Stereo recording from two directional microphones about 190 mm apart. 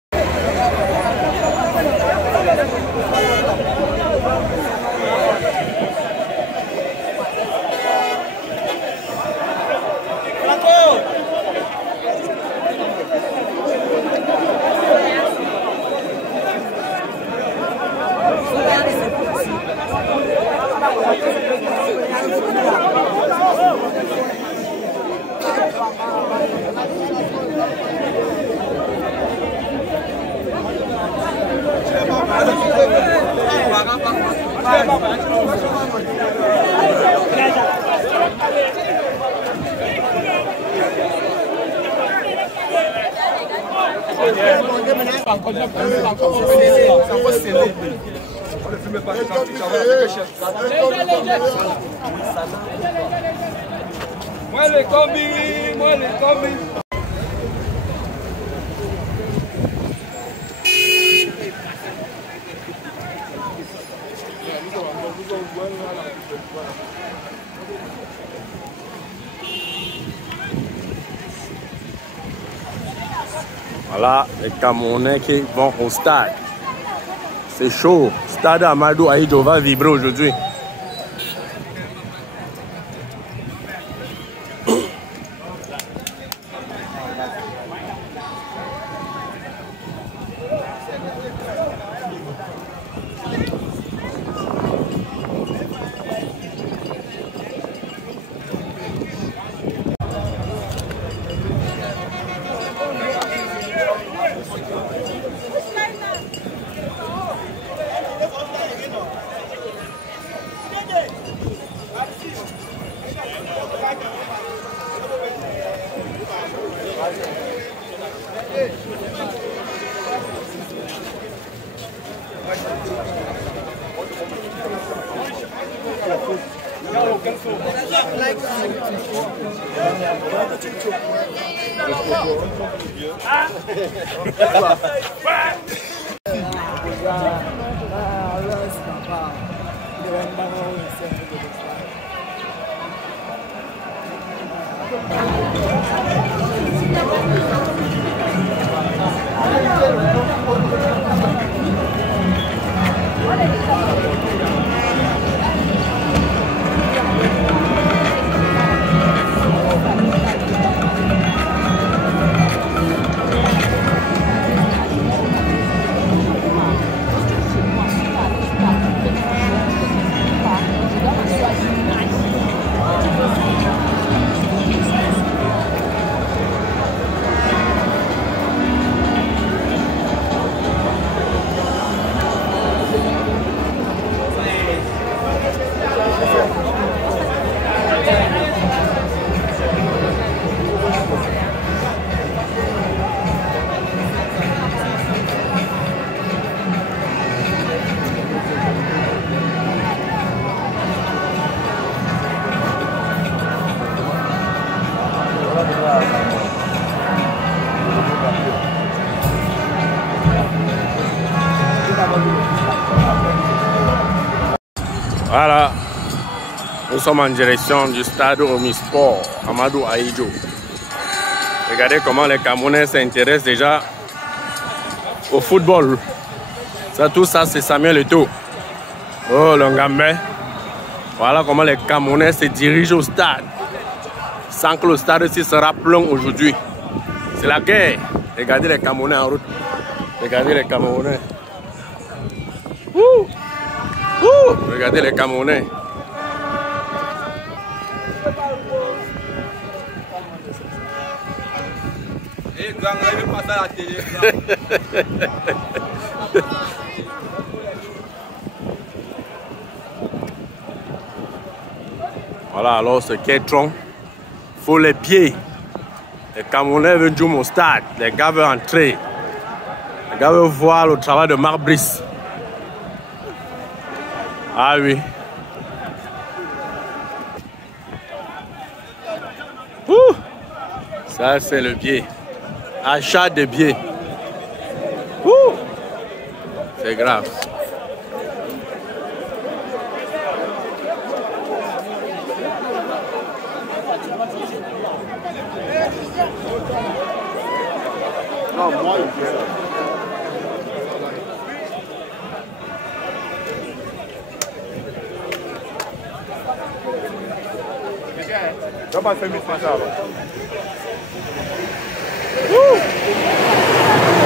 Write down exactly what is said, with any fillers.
Moi les combis, moi les combis. Voilà, les Camerounais qui vont au stade. C'est chaud. Stade Amadou Ahidjo va vibrer aujourd'hui. Voilà, nous sommes en direction du stade Omnisport, Amadou Ahidjo. Regardez comment les Camerounais s'intéressent déjà au football. Ça, tout ça, c'est Samuel Eto'o. Oh, le Ngambé. Voilà comment les Camerounais se dirigent au stade. Sans que le stade aussi sera plein aujourd'hui. C'est la guerre. Regardez les Camerounais en route. Regardez les Camerounais. Ouh. Ouh. Regardez les Camerounais. Voilà, alors ce Ketron, il faut les pieds. Les Camerounais veulent jouer au stade. Les gars veulent entrer. Les gars veulent voir le travail de Marc Brice. Ah oui. Ouh. Ça, c'est le pied. Achat de billets. Ouh. C'est grave. Non, moi, Não vai ser muito mais alto.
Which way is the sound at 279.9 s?
5° right (ahead or behind).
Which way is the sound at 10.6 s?
40° left (ahead or behind).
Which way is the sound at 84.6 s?
35° right (ahead or behind).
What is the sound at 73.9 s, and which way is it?
Speech, 10° right (ahead or behind).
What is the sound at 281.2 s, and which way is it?
A man's voice, 5° right (ahead or behind).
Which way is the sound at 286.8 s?
Centre (ahead or behind).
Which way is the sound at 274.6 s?
Centre (ahead or behind).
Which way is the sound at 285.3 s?
10° left (ahead or behind).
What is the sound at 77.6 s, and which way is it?
Speech, 15° right (ahead or behind).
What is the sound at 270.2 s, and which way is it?
A man's voice, 5° left (ahead or behind).